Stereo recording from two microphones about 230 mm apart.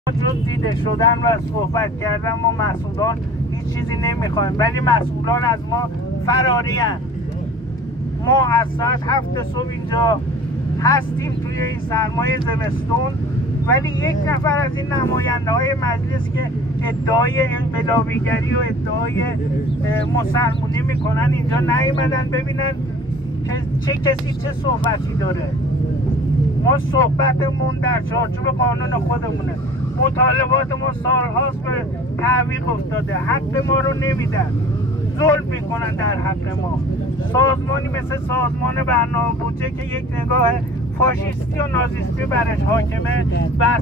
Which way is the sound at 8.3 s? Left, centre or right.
Centre.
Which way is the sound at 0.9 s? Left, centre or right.
Centre.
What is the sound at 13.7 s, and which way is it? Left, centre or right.
Speech, centre.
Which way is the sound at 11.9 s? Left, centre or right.
Centre.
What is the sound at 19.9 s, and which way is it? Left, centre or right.
Speech, centre.